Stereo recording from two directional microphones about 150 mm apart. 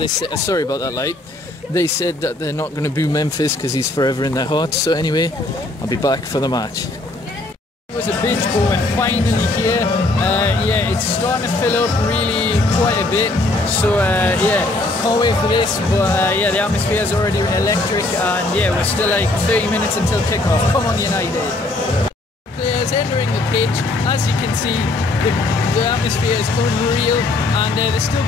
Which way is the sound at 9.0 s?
15° left (ahead or behind).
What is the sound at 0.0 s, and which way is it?
Speech, 25° left (ahead or behind).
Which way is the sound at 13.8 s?
10° left (ahead or behind).